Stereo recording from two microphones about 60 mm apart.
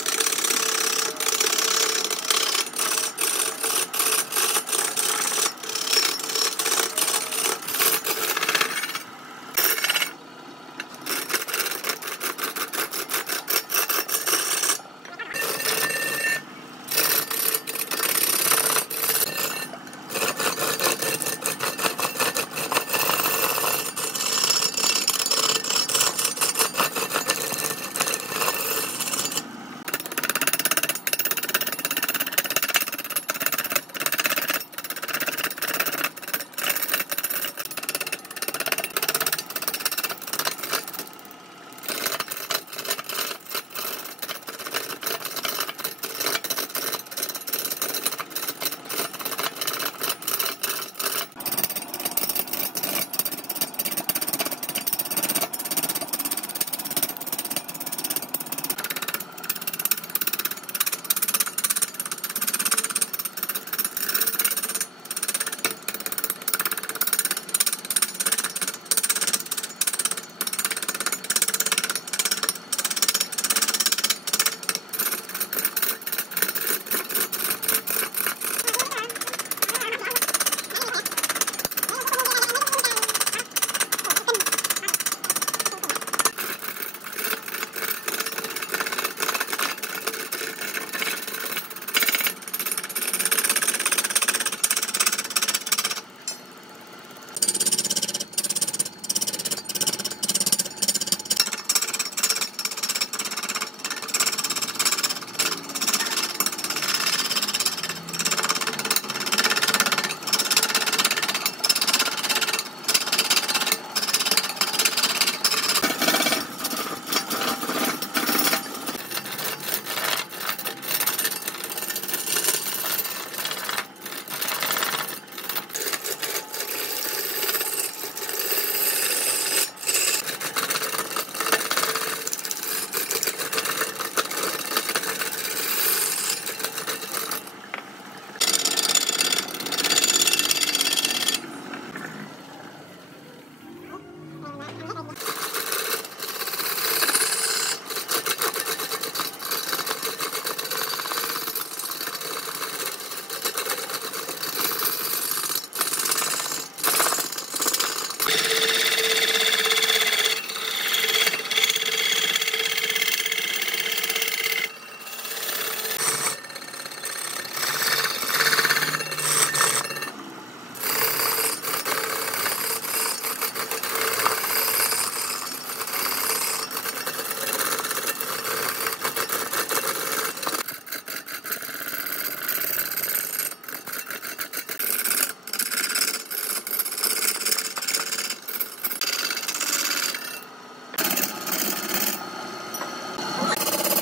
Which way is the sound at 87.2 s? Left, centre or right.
Centre.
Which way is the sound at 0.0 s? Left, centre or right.
Centre.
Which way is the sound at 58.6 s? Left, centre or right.
Centre.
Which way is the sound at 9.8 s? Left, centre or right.
Centre.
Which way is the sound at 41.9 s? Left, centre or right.
Centre.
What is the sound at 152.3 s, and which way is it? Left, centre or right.
Sewing machine, centre.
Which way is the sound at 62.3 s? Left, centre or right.
Centre.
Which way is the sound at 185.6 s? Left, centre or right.
Centre.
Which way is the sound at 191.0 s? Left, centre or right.
Centre.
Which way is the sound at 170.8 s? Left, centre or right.
Centre.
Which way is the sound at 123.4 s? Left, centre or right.
Centre.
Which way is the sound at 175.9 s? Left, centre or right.
Centre.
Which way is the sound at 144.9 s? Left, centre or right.
Centre.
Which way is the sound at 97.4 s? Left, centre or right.
Centre.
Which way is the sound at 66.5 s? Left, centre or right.
Centre.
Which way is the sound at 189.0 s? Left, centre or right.
Centre.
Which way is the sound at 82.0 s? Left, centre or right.
Centre.